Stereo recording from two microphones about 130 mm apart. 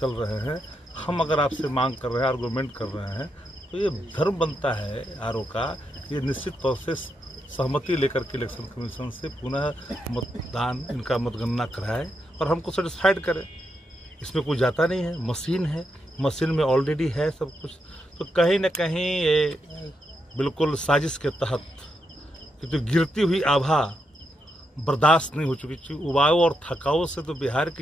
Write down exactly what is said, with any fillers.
चल रहे हैं, हम अगर आपसे मांग कर रहे हैं, आर्गूमेंट कर रहे हैं, तो ये धर्म बनता है आरओ का, ये निश्चित तौर से सहमति लेकर के इलेक्शन कमीशन से पुनः मतदान इनका मतगणना कराए और हमको सेटिस्फाइड करे। इसमें कुछ जाता नहीं है, मशीन है, मशीन में ऑलरेडी है सब कुछ। तो कहीं ना कहीं ये बिल्कुल साजिश के तहत, क्योंकि तो गिरती हुई आभा बर्दाश्त नहीं हो चुकी, उबाऊ और थकाऊ से तो बिहार की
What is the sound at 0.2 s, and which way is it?
Speech, 35° left (ahead or behind).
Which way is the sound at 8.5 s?
15° left (ahead or behind).